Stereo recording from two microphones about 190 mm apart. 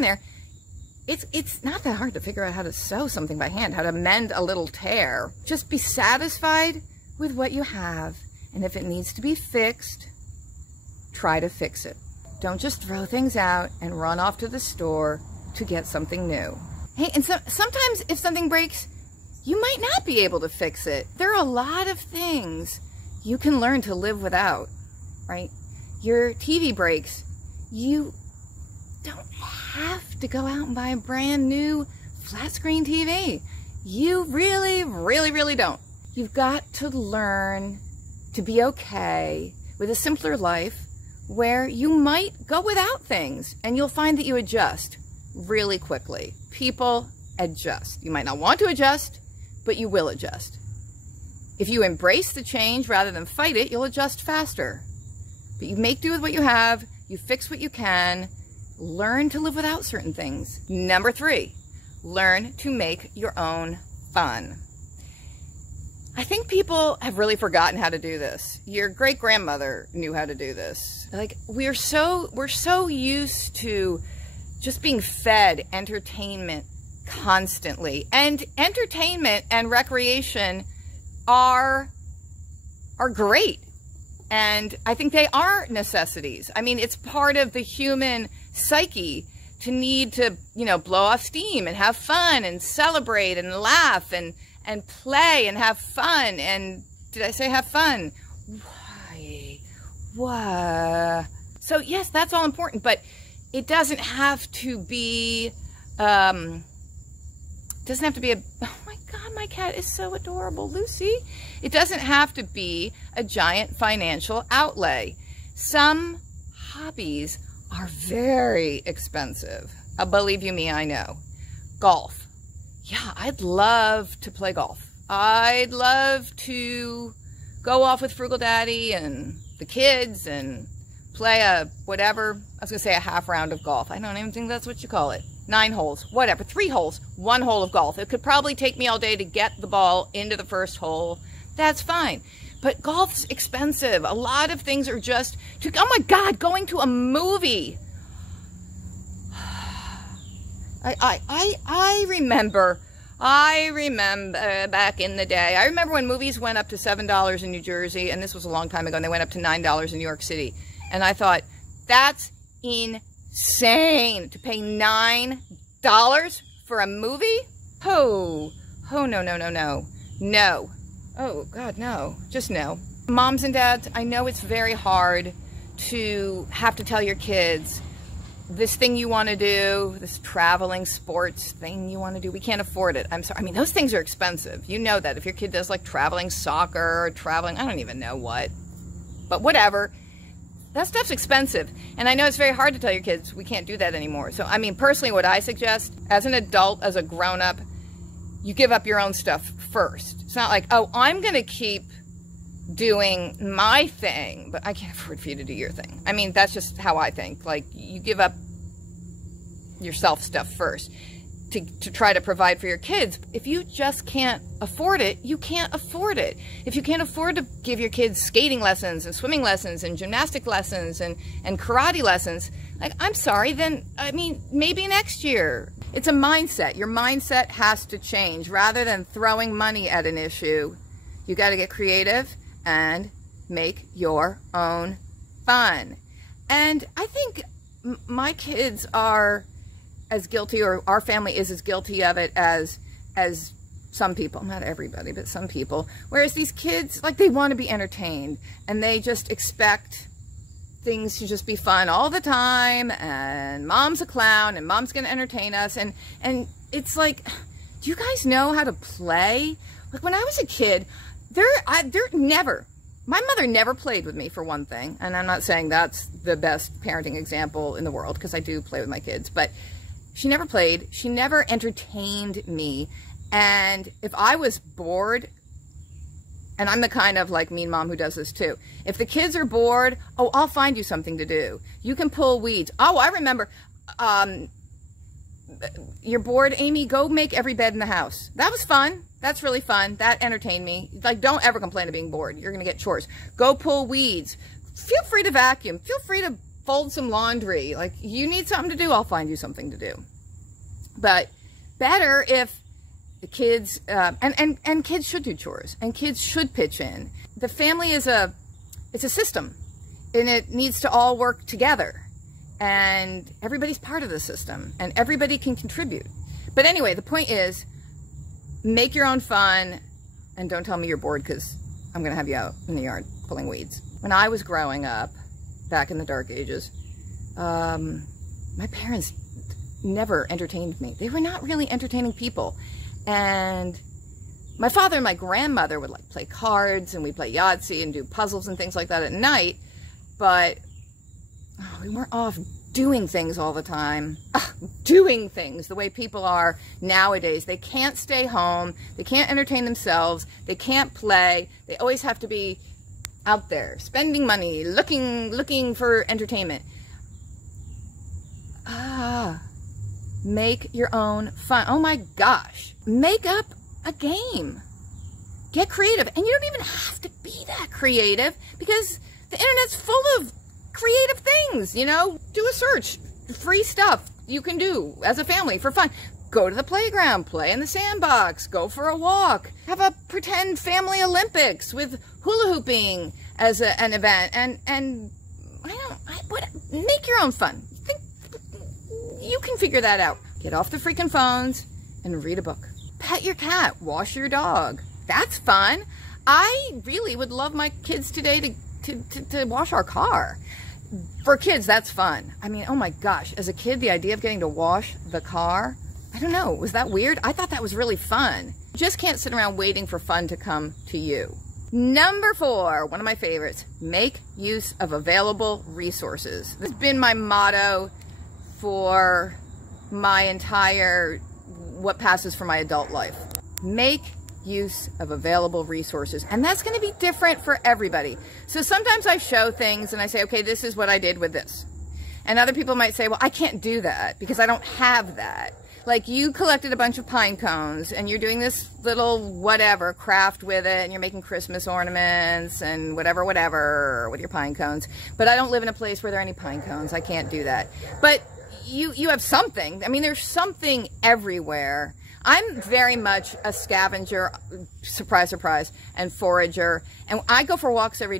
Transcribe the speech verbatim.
there. It's, it's not that hard to figure out how to sew something by hand, how to mend a little tear. Just be satisfied with what you have. And if it needs to be fixed, try to fix it. Don't just throw things out and run off to the store to get something new. Hey, and so, sometimes if something breaks, you might not be able to fix it. There are a lot of things you can learn to live without, right? Your T V breaks. You don't have to go out and buy a brand new flat screen T V. You really, really, really don't. You've got to learn to be okay with a simpler life where you might go without things, and you'll find that you adjust really quickly. People adjust. You might not want to adjust, but you will adjust. If you embrace the change rather than fight it, you'll adjust faster. But you make do with what you have, you fix what you can, learn to live without certain things. Number three, learn to make your own fun. I think people have really forgotten how to do this. Your great-grandmother knew how to do this. Like, we're so, we're so used to just being fed entertainment constantly. And entertainment and recreation are, are great. And I think they are necessities. I mean, it's part of the human psyche to need to, you know, blow off steam and have fun and celebrate and laugh and, and play and have fun. And did I say have fun? Why? Why? So yes, that's all important, but it doesn't have to be, um, doesn't have to be a, oh my God, my cat is so adorable, Lucy. It doesn't have to be a giant financial outlay. Some hobbies are very expensive. Uh, believe you me, I know. Golf. Yeah, I'd love to play golf. I'd love to go off with Frugal Daddy and the kids and play a whatever, I was going to say a half round of golf. I don't even think that's what you call it. Nine holes, whatever, three holes, one hole of golf. It could probably take me all day to get the ball into the first hole. That's fine. But golf's expensive. A lot of things are just, to, oh my God, going to a movie. I, I, I, I remember, I remember uh, back in the day, I remember when movies went up to seven dollars in New Jersey, and this was a long time ago, and they went up to nine dollars in New York City. And I thought, that's insane to pay nine dollars for a movie? Oh, oh, no, no, no, no, no. Oh, God, no. Just no. Moms and dads, I know it's very hard to have to tell your kids, this thing you want to do, this traveling sports thing you want to do, we can't afford it. I'm sorry. I mean, those things are expensive. You know that. If your kid does like traveling soccer or traveling, I don't even know what. But whatever. That stuff's expensive. And I know it's very hard to tell your kids we can't do that anymore. So, I mean, personally, what I suggest, as an adult, as a grown-up, you give up your own stuff first. It's not like, oh, I'm going to keep doing my thing, but I can't afford for you to do your thing. I mean, that's just how I think. Like, you give up yourself stuff first to, to try to provide for your kids. If you just can't afford it, you can't afford it. If you can't afford to give your kids skating lessons and swimming lessons and gymnastic lessons and, and karate lessons, like, I'm sorry, then, I mean, maybe next year. It's a mindset. Your mindset has to change. Rather than throwing money at an issue, you got to get creative and make your own fun. And I think m my kids are as guilty, or our family is as guilty of it as as some people, not everybody, but some people. Whereas these kids, like, they want to be entertained, and they just expect things to just be fun all the time, and mom's a clown, and mom's gonna entertain us, and and it's like, do you guys know how to play? Like, when I was a kid, there I there never my mother never played with me, for one thing, and I'm not saying that's the best parenting example in the world, because I do play with my kids, but she never played, she never entertained me. And if I was bored, and I'm the kind of, like, mean mom who does this too. If the kids are bored, oh, I'll find you something to do. You can pull weeds. Oh, I remember, um, you're bored, Amy, go make every bed in the house. That was fun. That's really fun. That entertained me. Like, don't ever complain of being bored. You're going to get chores. Go pull weeds. Feel free to vacuum. Feel free to fold some laundry. Like, you need something to do, I'll find you something to do. But better if the kids, uh, and, and, and kids should do chores, and kids should pitch in. The family is a, it's a system, and it needs to all work together, and everybody's part of the system, and everybody can contribute. But anyway, the point is, make your own fun, and don't tell me you're bored, because I'm going to have you out in the yard pulling weeds. When I was growing up, back in the dark ages, um, my parents never entertained me. They were not really entertaining people. And my father and my grandmother would, like, play cards, and we'd play Yahtzee and do puzzles and things like that at night, but oh, we weren't off doing things all the time. Ugh, doing things the way people are nowadays. They can't stay home. They can't entertain themselves. They can't play. They always have to be out there, spending money, looking, looking for entertainment. Ah, make your own fun. Oh my gosh. Make up a game. Get creative. And you don't even have to be that creative, because the internet's full of creative things, you know? Do a search. Free stuff you can do as a family for fun. Go to the playground, play in the sandbox, go for a walk, have a pretend family Olympics with hula hooping as a, an event, and and I don't, I, what, make your own fun. Think, you can figure that out. Get off the freaking phones and read a book. Pet your cat, wash your dog. That's fun. I really would love my kids today to, to, to, to wash our car. For kids, that's fun. I mean, oh my gosh, as a kid, the idea of getting to wash the car, I don't know, was that weird? I thought that was really fun. You just can't sit around waiting for fun to come to you. Number four, one of my favorites, make use of available resources. This has been my motto for my entire, what passes for my adult life. Make use of available resources. And that's going to be different for everybody. So sometimes I show things and I say, okay, this is what I did with this. And other people might say, well, I can't do that because I don't have that. Like, you collected a bunch of pine cones and you're doing this little whatever craft with it, and you're making Christmas ornaments and whatever, whatever with your pine cones. But I don't live in a place where there are any pine cones. I can't do that. But you, you have something. I mean, there's something everywhere. I'm very much a scavenger, surprise, surprise, and forager. And I go for walks every day.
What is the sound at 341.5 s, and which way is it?
Speech, 15° left (ahead or behind).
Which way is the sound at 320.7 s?
20° left (ahead or behind).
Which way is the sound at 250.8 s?
25° left (ahead or behind).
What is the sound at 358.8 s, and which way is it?
Gasp, 25° left (ahead or behind).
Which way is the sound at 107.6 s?
5° left (ahead or behind).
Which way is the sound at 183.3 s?
10° left (ahead or behind).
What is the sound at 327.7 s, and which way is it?
Speech, 15° left (ahead or behind).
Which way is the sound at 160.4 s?
Centre (ahead or behind).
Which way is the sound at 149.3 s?
5° right (ahead or behind).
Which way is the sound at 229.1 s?
20° left (ahead or behind).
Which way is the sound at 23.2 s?
10° left (ahead or behind).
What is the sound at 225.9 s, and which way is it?
A woman's voice, 20° left (ahead or behind).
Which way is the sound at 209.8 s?
5° left (ahead or behind).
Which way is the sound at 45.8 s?
10° left (ahead or behind).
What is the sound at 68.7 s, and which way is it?
A woman's voice, 10° left (ahead or behind).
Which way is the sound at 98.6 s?
5° right (ahead or behind).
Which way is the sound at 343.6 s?
20° left (ahead or behind).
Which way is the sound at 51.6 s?
10° left (ahead or behind).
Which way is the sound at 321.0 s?
10° left (ahead or behind).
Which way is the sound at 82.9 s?
Centre (ahead or behind).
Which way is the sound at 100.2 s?
5° left (ahead or behind).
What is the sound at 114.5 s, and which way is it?
Speech, 5° left (ahead or behind).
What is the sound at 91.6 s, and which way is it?
Speech, 5° left (ahead or behind).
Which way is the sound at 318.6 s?
20° left (ahead or behind).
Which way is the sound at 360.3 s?
20° left (ahead or behind).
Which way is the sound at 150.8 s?
10° left (ahead or behind).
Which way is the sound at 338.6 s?
25° left (ahead or behind).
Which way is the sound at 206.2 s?
5° left (ahead or behind).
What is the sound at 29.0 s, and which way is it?
Speech, 10° left (ahead or behind).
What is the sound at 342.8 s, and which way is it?
Speech, 10° left (ahead or behind).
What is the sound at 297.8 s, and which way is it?
A woman's voice, 25° left (ahead or behind).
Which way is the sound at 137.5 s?
5° left (ahead or behind).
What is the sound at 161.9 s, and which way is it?
A woman's voice, 5° left (ahead or behind).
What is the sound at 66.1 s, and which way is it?
Speech, 10° left (ahead or behind).